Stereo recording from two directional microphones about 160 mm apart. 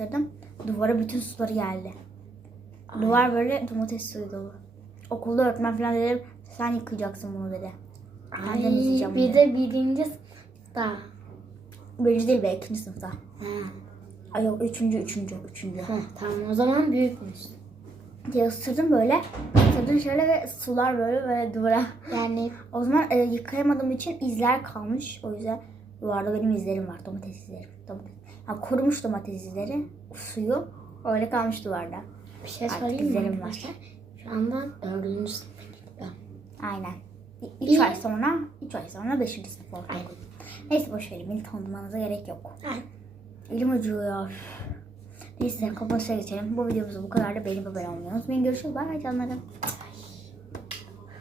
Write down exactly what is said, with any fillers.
Duvara bütün suları geldi. Ay. Duvar böyle domates suyu dolu. Okulda öğretmen falan dedim, sen yıkayacaksın bunu dedi. Ay, bir bunu. De birinci sınıfta. Birinci değil be, ikinci sınıfta. He. Ay yok, üçüncü, üçüncü, üçüncü. He, tamam, o zaman büyükmüşsün. Ya ısırdım böyle, ısırdım şöyle ve sular böyle böyle duvara. Yani o zaman e, yıkayamadığım için izler kalmış. O yüzden duvarda benim izlerim var, domates izlerim. Domates. Yani kurumuş domates izleri, suyu öyle kalmış duvarda. Bir şey söyleyeyim mi arkadaşlar? Şu anda dördüncü sınıfa gidiyorum. Aynen. Üç ay sonra, üç ay sonra beşinci sınıf oldu. Aynen. Neyse boş verin, beni tanımanıza gerek yok. Aynen. Elim acıyor. Neyse kapanışa geçelim. Bu videomuzda bu kadar da beğenip abone olmayı unutmayın. Görüşürüz. Bye canlarım.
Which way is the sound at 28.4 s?
10° left (ahead or behind).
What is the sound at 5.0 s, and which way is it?
Speech, 10° left (ahead or behind).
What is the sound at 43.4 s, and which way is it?
A woman's voice, 10° left (ahead or behind).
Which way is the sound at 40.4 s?
10° left (ahead or behind).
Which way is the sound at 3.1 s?
10° left (ahead or behind).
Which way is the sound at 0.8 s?
10° left (ahead or behind).